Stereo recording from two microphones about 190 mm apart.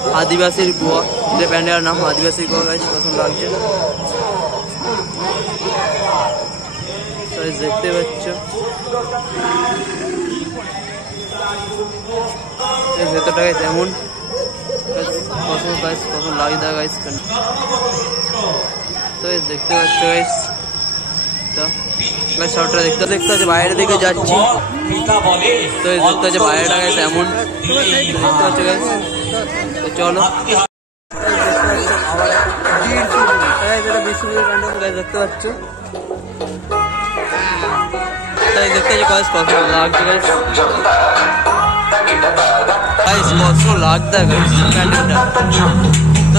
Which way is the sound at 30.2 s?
45° right (ahead or behind).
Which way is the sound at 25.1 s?
50° right (ahead or behind).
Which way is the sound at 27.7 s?
45° right (ahead or behind).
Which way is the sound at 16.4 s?
5° left (ahead or behind).